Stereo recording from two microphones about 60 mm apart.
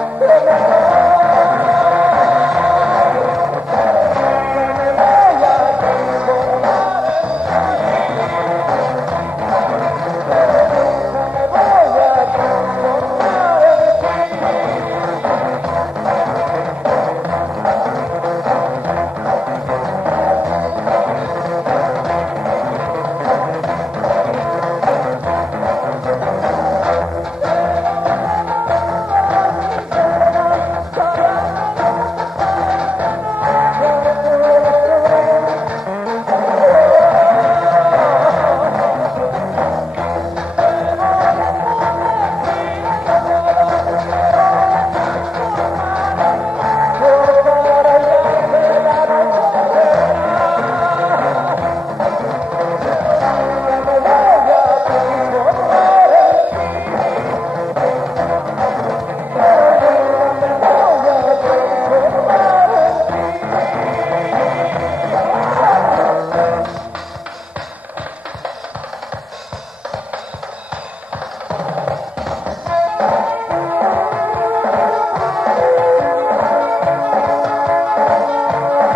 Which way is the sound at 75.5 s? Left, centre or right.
Right.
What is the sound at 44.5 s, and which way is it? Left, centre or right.
Music, centre.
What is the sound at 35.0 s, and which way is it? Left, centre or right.
Music, centre.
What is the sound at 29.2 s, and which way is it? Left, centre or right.
Music, right.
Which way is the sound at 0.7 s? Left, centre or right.
Centre.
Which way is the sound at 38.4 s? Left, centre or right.
Centre.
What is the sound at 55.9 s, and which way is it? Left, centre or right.
Music, right.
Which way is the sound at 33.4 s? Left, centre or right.
Right.